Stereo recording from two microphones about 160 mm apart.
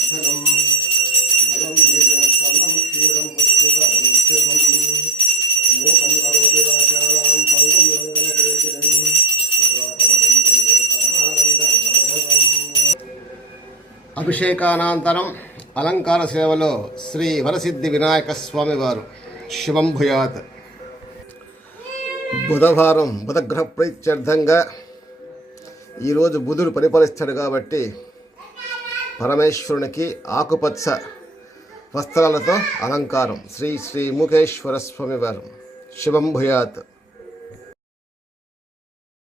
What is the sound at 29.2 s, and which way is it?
A man's voice, 15° left (ahead or behind).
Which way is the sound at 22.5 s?
15° left (ahead or behind).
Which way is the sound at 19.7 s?
Centre (ahead or behind).